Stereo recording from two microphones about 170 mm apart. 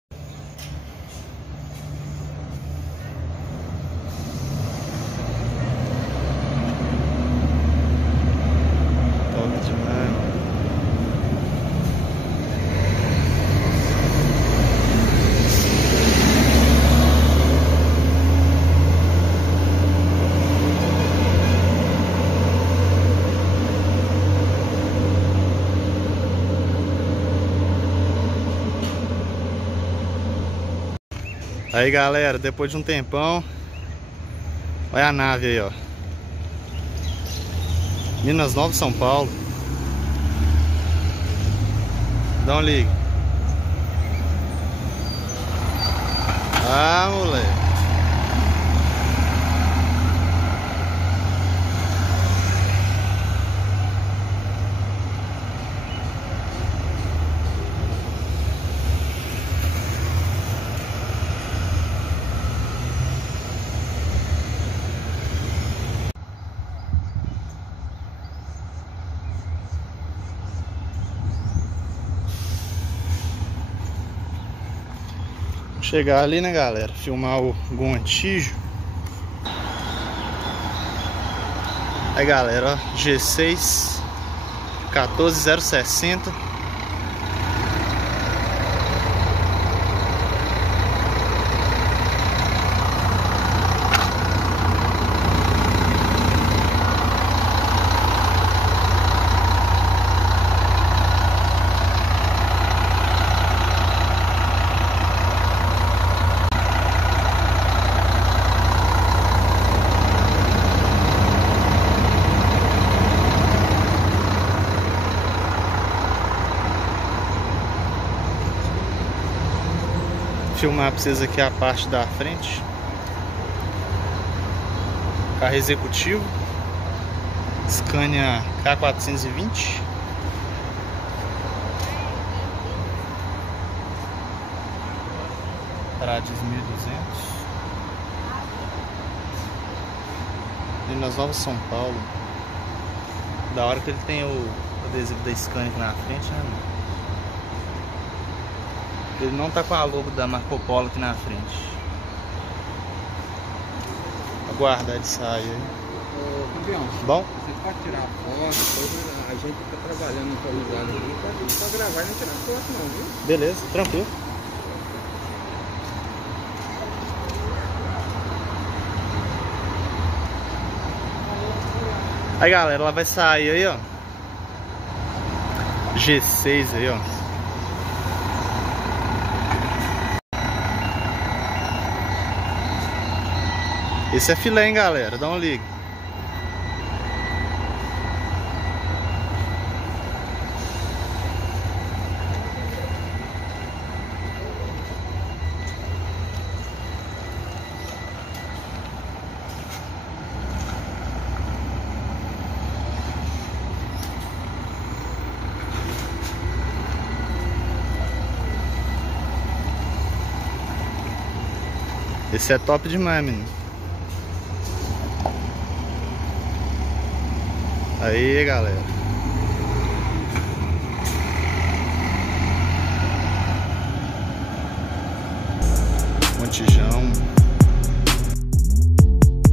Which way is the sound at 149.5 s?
10° right (ahead or behind).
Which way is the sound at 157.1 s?
Centre (ahead or behind).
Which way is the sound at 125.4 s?
Centre (ahead or behind).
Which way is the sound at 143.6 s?
10° right (ahead or behind).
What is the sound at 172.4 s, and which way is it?
Speech, 10° left (ahead or behind).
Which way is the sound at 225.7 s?
Centre (ahead or behind).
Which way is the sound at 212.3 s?
5° left (ahead or behind).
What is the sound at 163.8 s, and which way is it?
Speech, centre (ahead or behind).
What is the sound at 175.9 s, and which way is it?
Speech, 5° left (ahead or behind).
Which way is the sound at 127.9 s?
Centre (ahead or behind).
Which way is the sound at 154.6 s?
Centre (ahead or behind).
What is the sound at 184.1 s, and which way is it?
Speech, centre (ahead or behind).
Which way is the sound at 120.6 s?
Centre (ahead or behind).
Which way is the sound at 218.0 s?
Centre (ahead or behind).